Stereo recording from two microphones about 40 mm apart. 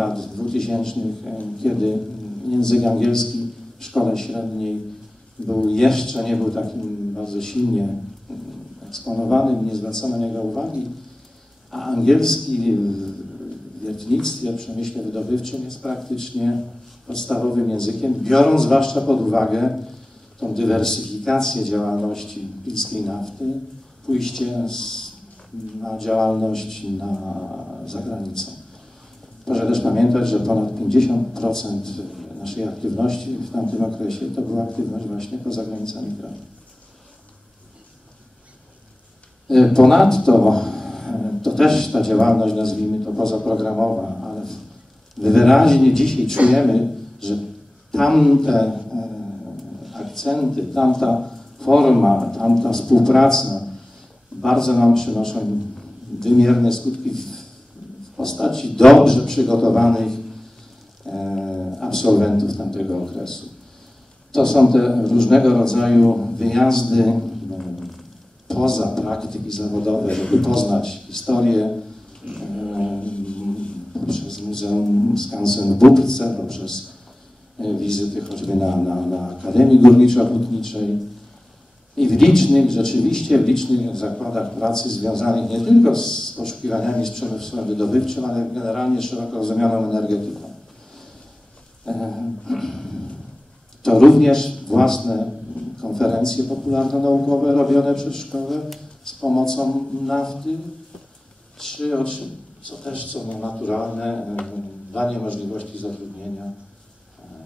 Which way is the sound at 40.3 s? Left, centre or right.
Centre.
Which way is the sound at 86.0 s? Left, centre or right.
Centre.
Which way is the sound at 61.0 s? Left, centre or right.
Centre.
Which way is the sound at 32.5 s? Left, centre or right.
Centre.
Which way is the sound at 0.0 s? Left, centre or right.
Centre.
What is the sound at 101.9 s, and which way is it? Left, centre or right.
A man's voice, left.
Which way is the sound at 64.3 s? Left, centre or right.
Centre.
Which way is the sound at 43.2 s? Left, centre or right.
Centre.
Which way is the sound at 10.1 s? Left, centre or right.
Centre.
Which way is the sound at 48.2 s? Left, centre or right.
Centre.